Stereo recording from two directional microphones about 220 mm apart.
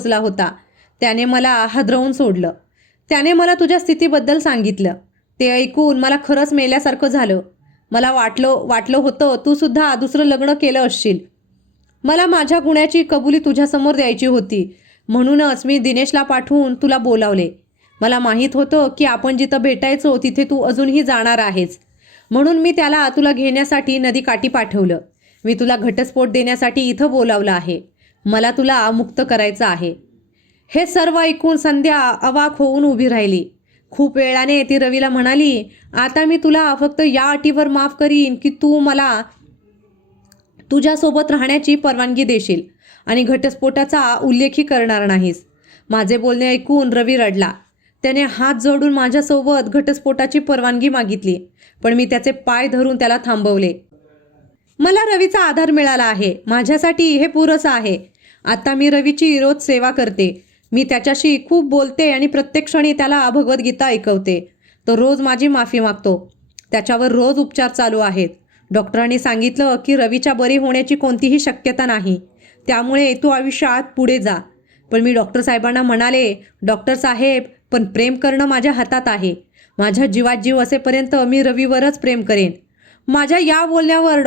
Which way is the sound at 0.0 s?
35° left (ahead or behind).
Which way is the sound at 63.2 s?
40° left (ahead or behind).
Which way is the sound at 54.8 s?
40° left (ahead or behind).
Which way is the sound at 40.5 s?
35° left (ahead or behind).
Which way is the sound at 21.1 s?
35° left (ahead or behind).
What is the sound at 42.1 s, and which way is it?
A woman's voice, 40° left (ahead or behind).